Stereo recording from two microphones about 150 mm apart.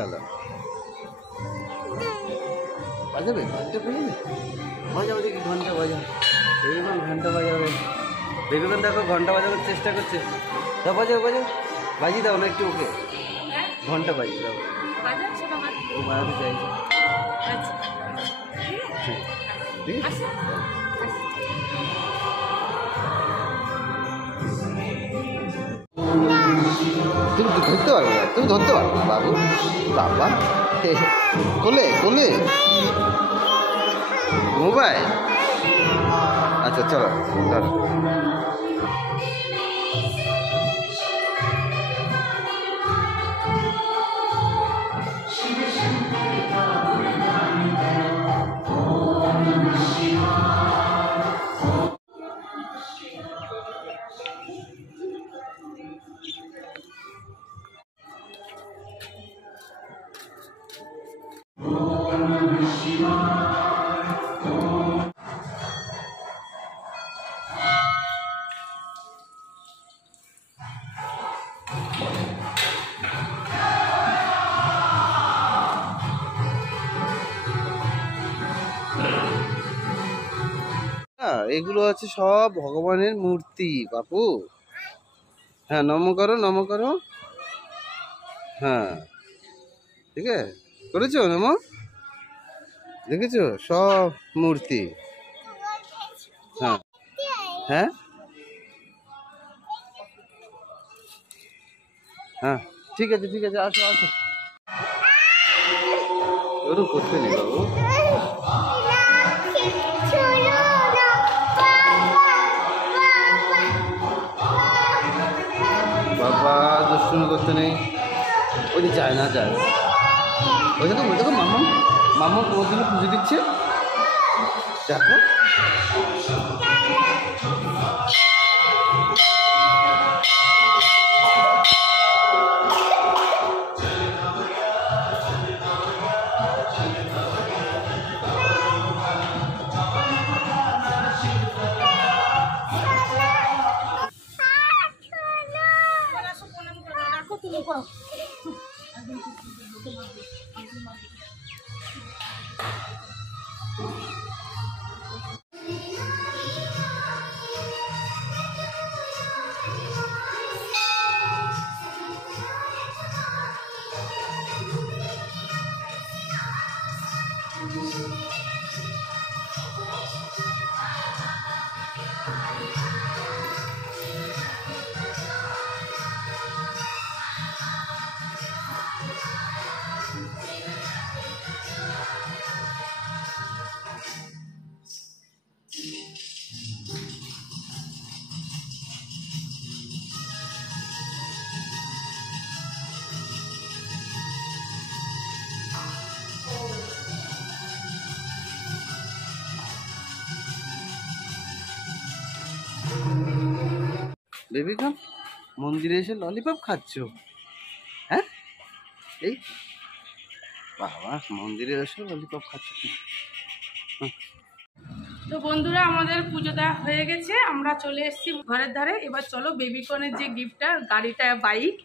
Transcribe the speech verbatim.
বাজাবে ঘন্টা পেয়ে বাজাও দেখি ঘন্টা বাজাও বেবিগন ঘন্টা বাজাবে বেবিগন দেখো ঘন্টা বাজানোর চেষ্টা করছে দাও বাজাও বাজাও বাজিয়ে দাও না একটু ওকে ঘন্টা বাজিয়ে দাও ও বাজাতে চাইছে ঠিক আছে তুমি কি ধরতে পারবে না তুমি ধরতে পারবে বাবু বাবা কোলে কোলে মোবাইল আচ্ছা চলো ধরো এগুলো আছে সব ভগবানের মূর্তি বাপু হ্যাঁ নম করো নম করো হ্যাঁ ঠিক আছে করেছো নম দেখেছো সব মূর্তি হ্যাঁ হ্যাঁ হ্যাঁ ঠিক আছে ঠিক আছে আসো আসো ওরকম করতে নেই বাবু বাবা দুষ্টুমি করতে নেই ওই যে যায় না যায় ওই দেখো ওই দেখো মামা মামা তোমার জন্য পুজো দিচ্ছে দেখো বেবিগন মন্দিরে এসে ললিপপ খাচ্ছ হ্যাঁ এই বাবা মন্দিরে এসে ললিপপ খাচ্ছ তো বন্ধুরা আমাদের পুজো দেওয়া হয়ে গেছে আমরা চলে এসেছি ঘরের ধারে এবার চলো বেবিকনের যে গিফটটা গাড়িটা বাইক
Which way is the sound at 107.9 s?
20° right (ahead or behind).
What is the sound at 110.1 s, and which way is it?
Child singing, 20° right (ahead or behind).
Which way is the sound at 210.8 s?
20° left (ahead or behind).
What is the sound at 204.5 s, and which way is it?
Speech, 10° left (ahead or behind).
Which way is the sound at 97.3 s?
20° right (ahead or behind).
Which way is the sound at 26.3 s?
10° right (ahead or behind).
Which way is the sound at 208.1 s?
Centre (ahead or behind).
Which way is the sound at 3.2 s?
30° left (ahead or behind).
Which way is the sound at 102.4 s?
5° right (ahead or behind).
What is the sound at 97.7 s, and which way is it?
A child's voice, centre (ahead or behind).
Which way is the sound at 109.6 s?
5° right (ahead or behind).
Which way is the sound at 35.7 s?
25° left (ahead or behind).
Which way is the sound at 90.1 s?
5° left (ahead or behind).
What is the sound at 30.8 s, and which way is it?
Speech, 40° right (ahead or behind).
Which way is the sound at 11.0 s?
15° left (ahead or behind).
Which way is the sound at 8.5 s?
15° left (ahead or behind).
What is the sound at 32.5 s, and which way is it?
A child's voice, 45° right (ahead or behind).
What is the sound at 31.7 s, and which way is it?
Speech, 60° right (ahead or behind).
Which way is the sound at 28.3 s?
30° right (ahead or behind).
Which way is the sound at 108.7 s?
20° right (ahead or behind).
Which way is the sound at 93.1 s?
5° left (ahead or behind).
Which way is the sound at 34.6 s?
Centre (ahead or behind).